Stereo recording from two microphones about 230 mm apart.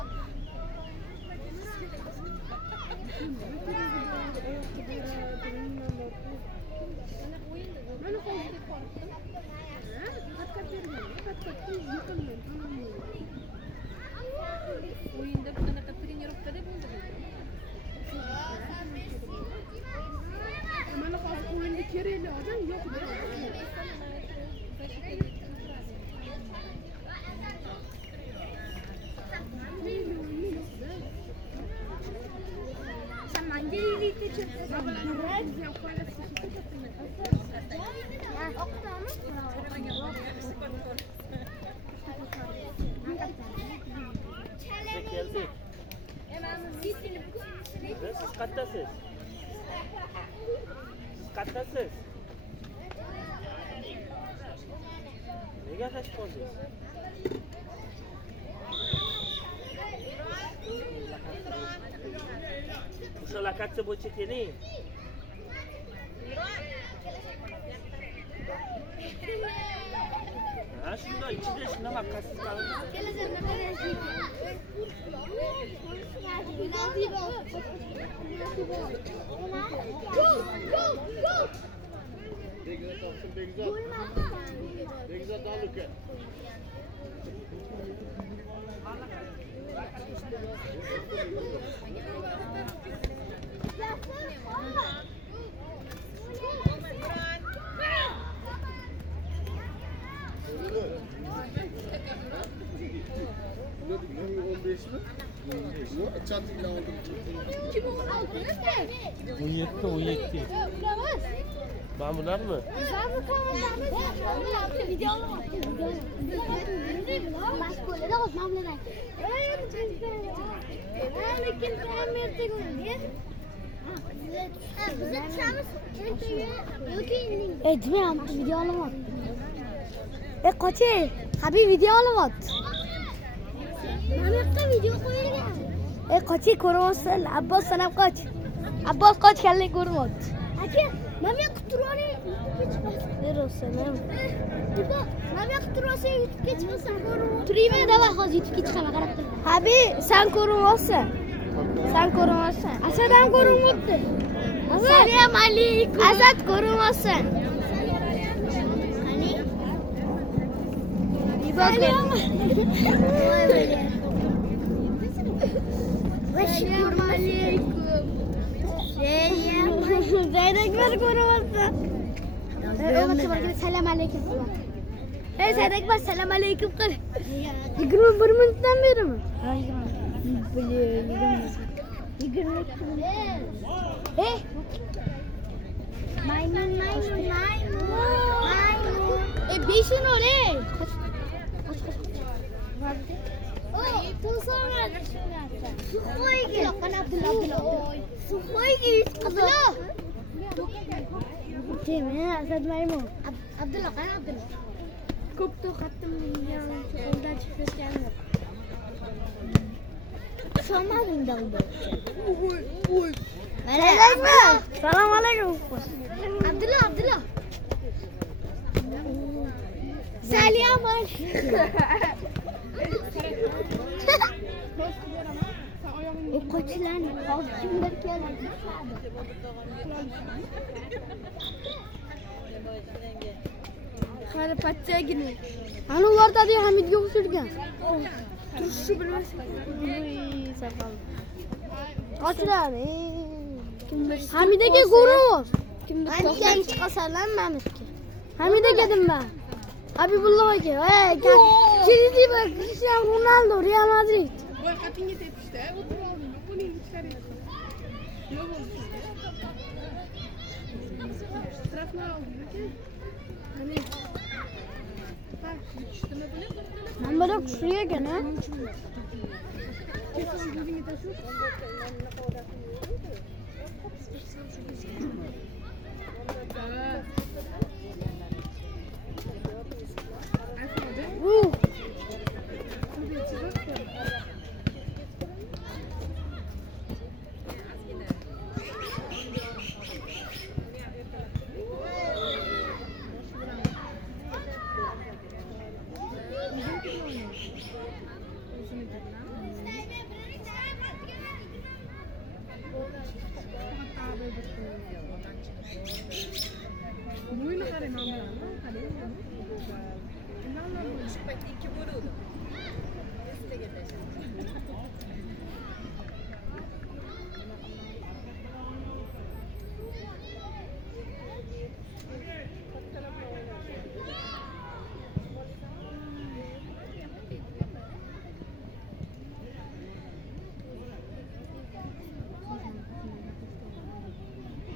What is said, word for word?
Oyunda bu kadar тренировкада bo'ldi. Mana hozir o'yinda kerakli odam yo'q-da. Siz kaçtasınız? Siz kaçtasınız? Ne kadar çıkıyorsunuz? O'sha lokatsiya bo'yicha keling. Ha, shunda ichida shunaqa qasiz qoldi. Begzod Aluka. on beş mi? Çatıyla aldım. Kim aldınız ne? on yedi on yedi. Ben bunlar mı? Güzel mi kanalımız? Video mu? Başka öyle de olmam neden? Öyle mi? Öyle kim beğenmeyecek mi? Bize çağımız Ecmi yaptı, video alamadı. E koçe, abi video alamadı. Mehmet'te video koyuyor. E koçe korumazsın, Abbas sana koç. Abbas koç kelli korumaz. Aki, Mehmet kuturuğunu ver olsun hem. Mehmet kuturuğunu YouTube'ya çıkmasın korumaz. Turime de bak az YouTube'ya çıkama karakter. Abi sen korumazsın. Sen korumazsın. Asad'dan korumazsın. Selam aleyküm. Asad korumazsın. Hani? Bir bakın. Selam aleyküm. Zeynep ver korumazsın. Selam aleyküm. Hey sen ekber selam aleyküm kal. Yigirma bir minutdan berimi? Ha yigirma. Yigirma ikki. Hey. Maymun maymun maymun. Maymun. E beşin o ne? Oh, tuğsana da şuna. Suhoy ki. Kana Abdullah. Suhoy ki Abdullah. Kim ya? Asad maymun. Abdullah kana Abdullah. Ko'p to'qatdim menga. Qo'ldan chiqishgan yo'q. So'madim davda. Oy, oy. Salam alaykum. Abdullah, Abdullah. Salam alaykum. O koçlar hozir kimdir keladi? Qara patchagini. Ana ularda de Hamidga o'xshargan. Turishni bilmasam. Voy, safal. Qochlar. Hamidaga ko'raver. Kimdir to'xtab chiqasanlar Mamatga. Hamidaga dedim ben. Habibulloh aka. Ey, Chelsea va Cristiano Ronaldo Real Madrid. Voy qatinga tepishdi. O'tiroldim. Uning chiqaryapti. Yo'q bo'ldi. Strafni oldim aka. Mana. Bak, tushdimi buni? Mana kuchli ekan, ha? Uh.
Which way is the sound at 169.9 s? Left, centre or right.
Left.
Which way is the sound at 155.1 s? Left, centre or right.
Centre.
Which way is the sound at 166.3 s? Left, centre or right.
Left.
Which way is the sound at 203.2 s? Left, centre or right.
Right.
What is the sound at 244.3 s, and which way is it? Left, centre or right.
A child's voice, centre.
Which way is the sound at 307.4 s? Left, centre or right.
Right.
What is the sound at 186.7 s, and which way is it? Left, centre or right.
A child's voice, left.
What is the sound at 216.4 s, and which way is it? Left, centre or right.
Children playing, right.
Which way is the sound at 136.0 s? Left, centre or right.
Centre.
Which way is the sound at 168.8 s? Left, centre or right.
Left.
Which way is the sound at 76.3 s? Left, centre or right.
Left.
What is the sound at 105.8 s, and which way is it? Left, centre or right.
Speech, right.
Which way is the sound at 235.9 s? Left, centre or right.
Centre.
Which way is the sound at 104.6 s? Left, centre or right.
Right.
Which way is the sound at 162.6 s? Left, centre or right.
Left.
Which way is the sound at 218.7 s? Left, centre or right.
Centre.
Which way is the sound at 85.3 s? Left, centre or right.
Right.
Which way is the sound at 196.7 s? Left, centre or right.
Right.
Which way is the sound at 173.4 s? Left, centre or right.
Centre.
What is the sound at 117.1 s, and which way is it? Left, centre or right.
A child's voice, left.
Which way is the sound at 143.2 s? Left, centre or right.
Left.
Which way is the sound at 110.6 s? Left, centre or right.
Centre.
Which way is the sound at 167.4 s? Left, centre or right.
Right.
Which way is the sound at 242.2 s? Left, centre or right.
Centre.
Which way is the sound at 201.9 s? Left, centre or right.
Centre.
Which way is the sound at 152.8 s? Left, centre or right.
Left.